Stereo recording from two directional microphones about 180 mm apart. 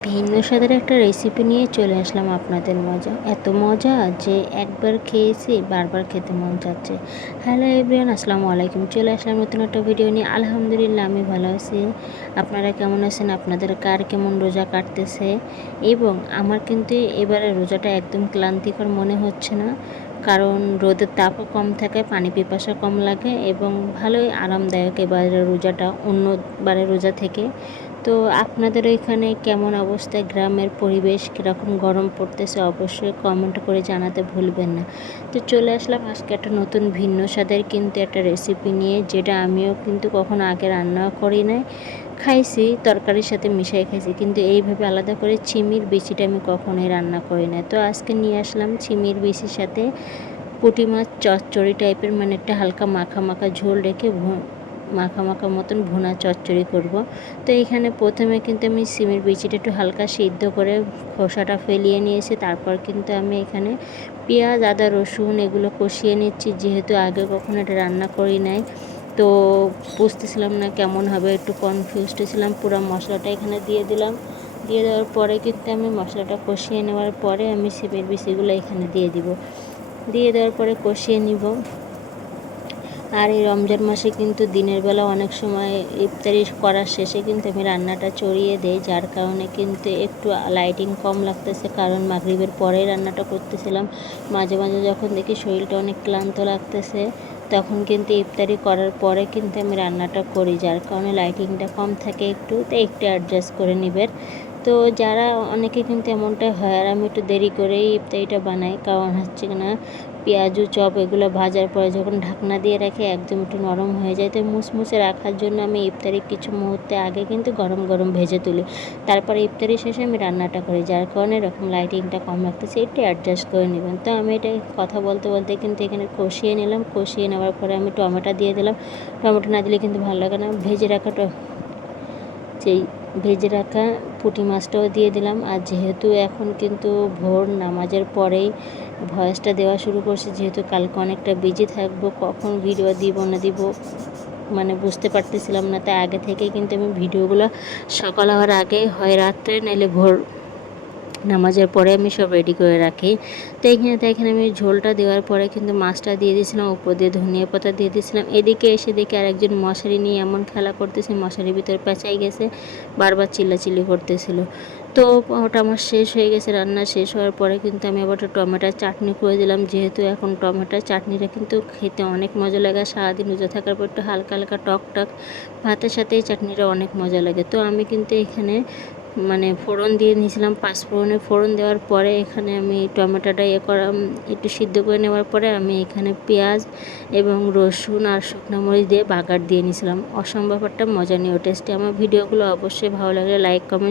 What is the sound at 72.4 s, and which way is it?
Speech, 50° left (ahead or behind).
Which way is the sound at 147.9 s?
50° left (ahead or behind).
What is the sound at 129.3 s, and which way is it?
Speech, 35° left (ahead or behind).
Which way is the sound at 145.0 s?
40° left (ahead or behind).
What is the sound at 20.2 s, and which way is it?
A woman's voice, 55° left (ahead or behind).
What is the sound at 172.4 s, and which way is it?
Speech, 55° left (ahead or behind).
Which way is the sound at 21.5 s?
55° left (ahead or behind).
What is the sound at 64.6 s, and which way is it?
Speech, 45° left (ahead or behind).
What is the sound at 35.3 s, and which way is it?
Speech, 40° left (ahead or behind).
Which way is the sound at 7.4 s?
50° left (ahead or behind).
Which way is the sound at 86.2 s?
35° left (ahead or behind).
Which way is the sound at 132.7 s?
35° left (ahead or behind).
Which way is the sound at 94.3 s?
35° left (ahead or behind).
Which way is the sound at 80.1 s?
40° left (ahead or behind).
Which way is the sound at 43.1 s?
50° left (ahead or behind).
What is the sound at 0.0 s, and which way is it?
A woman's voice, 50° left (ahead or behind).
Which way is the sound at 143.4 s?
35° left (ahead or behind).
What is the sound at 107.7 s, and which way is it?
Speech, 35° left (ahead or behind).